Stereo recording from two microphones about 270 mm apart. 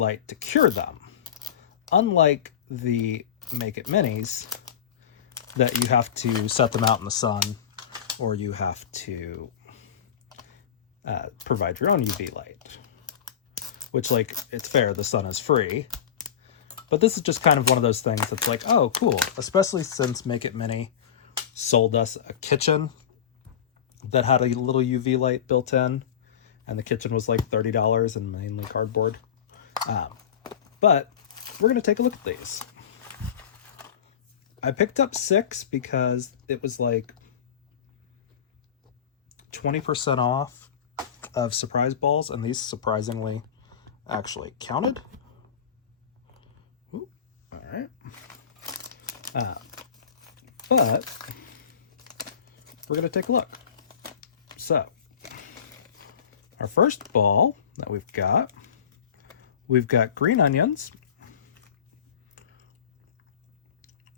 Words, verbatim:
light to cure them. Unlike the Make It Minis, that you have to set them out in the sun, or you have to uh, provide your own U V light. Which, like, it's fair, the sun is free. But this is just kind of one of those things that's like, oh, cool. Especially since Make It Mini sold us a kitchen that had a little U V light built in. And the kitchen was like thirty dollars and mainly cardboard. Um, but we're going to take a look at these. I picked up six because it was like twenty percent off of surprise balls. And these surprisingly actually counted. Ooh, all right. Uh, but we're going to take a look. So our first ball that we've got, we've got green onions,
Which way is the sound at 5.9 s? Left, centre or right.
Left.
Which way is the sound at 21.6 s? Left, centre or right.
Left.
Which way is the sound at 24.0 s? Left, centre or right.
Left.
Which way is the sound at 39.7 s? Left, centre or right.
Centre.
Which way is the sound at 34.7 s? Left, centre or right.
Left.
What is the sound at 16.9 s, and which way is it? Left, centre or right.
Speech, left.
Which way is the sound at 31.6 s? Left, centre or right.
Left.